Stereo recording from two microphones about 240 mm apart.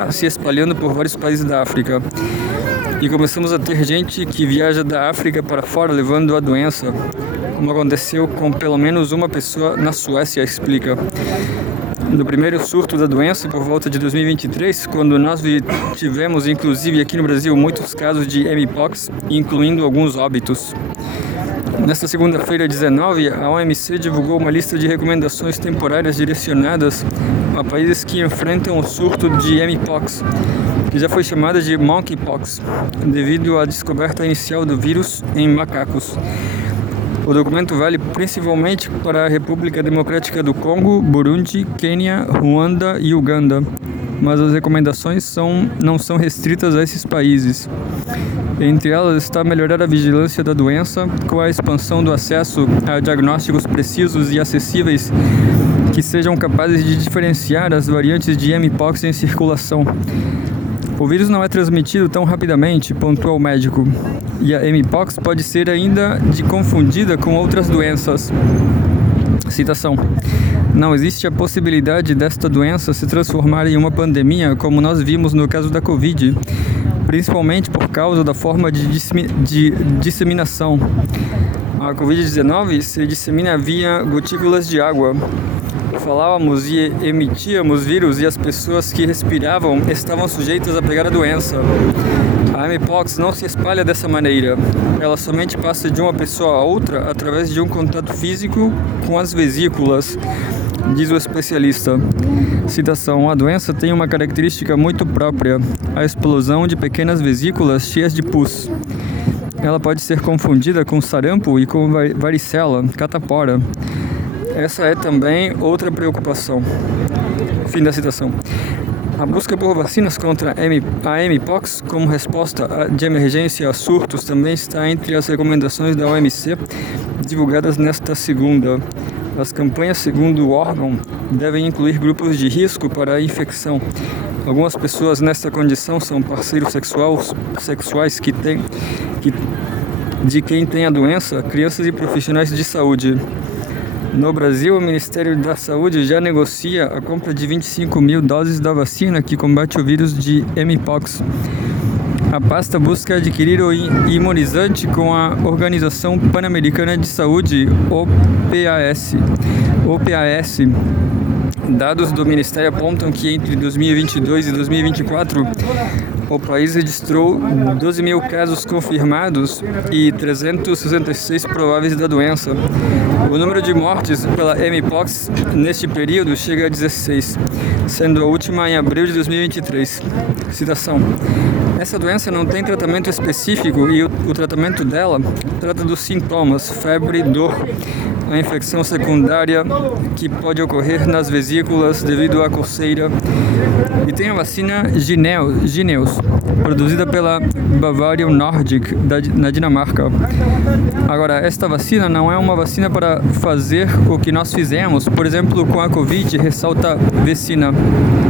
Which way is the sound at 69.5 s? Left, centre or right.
Left.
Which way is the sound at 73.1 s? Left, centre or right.
Left.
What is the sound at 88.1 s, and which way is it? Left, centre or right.
Speech, left.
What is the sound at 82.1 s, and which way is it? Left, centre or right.
Speech, left.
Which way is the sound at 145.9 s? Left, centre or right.
Left.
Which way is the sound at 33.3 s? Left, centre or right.
Left.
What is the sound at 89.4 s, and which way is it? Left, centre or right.
Speech, left.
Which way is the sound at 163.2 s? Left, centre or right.
Left.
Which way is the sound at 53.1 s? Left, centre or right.
Left.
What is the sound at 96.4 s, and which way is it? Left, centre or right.
Speech, left.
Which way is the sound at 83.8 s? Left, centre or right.
Left.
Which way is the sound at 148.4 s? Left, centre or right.
Left.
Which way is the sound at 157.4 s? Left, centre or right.
Left.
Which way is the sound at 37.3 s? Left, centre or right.
Left.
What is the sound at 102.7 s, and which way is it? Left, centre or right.
Speech, left.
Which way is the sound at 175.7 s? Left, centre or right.
Left.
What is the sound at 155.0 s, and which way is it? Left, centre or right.
Speech, left.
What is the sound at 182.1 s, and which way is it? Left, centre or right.
Speech, left.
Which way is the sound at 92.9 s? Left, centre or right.
Left.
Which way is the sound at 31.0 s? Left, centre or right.
Left.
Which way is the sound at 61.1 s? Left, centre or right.
Left.